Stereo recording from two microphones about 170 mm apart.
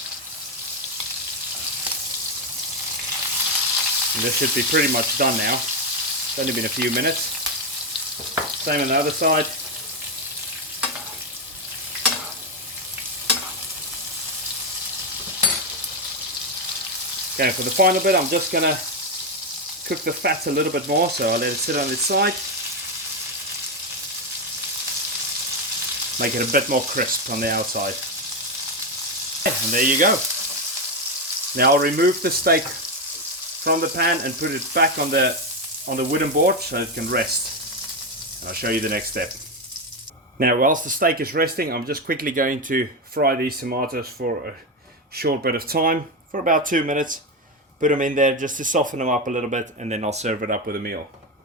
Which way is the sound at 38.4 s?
60° right (ahead or behind).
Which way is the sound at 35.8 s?
65° right (ahead or behind).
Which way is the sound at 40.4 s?
60° right (ahead or behind).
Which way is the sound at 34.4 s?
75° right (ahead or behind).